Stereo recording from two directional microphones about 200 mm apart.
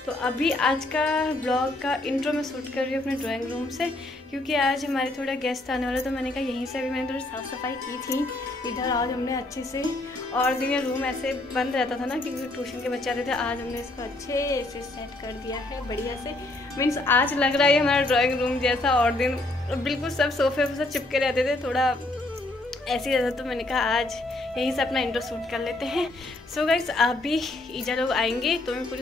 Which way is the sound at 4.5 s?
Centre (ahead or behind).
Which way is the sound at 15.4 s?
20° left (ahead or behind).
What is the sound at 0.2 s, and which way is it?
Music, 5° left (ahead or behind).